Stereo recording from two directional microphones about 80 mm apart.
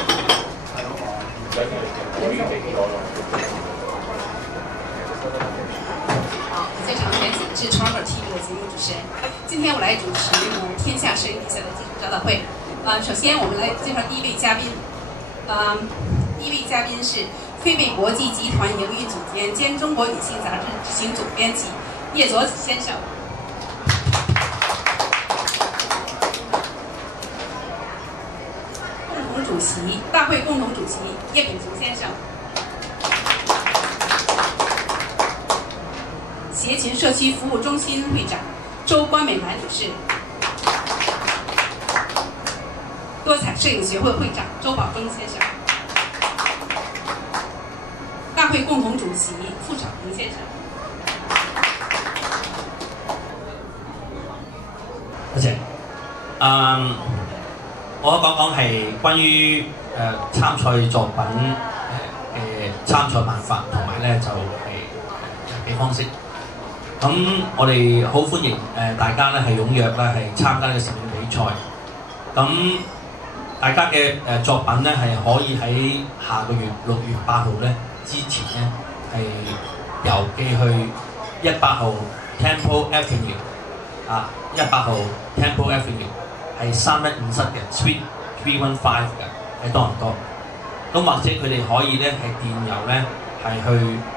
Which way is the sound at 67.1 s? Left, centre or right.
Left.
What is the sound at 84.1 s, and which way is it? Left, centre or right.
A man's voice, left.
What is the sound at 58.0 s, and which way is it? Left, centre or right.
A man's voice, left.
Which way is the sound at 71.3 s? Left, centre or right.
Left.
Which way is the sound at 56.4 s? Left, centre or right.
Left.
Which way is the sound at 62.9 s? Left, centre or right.
Left.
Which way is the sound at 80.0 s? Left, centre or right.
Left.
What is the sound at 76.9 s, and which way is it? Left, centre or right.
A man's voice, left.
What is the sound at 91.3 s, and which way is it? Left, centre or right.
A man's voice, left.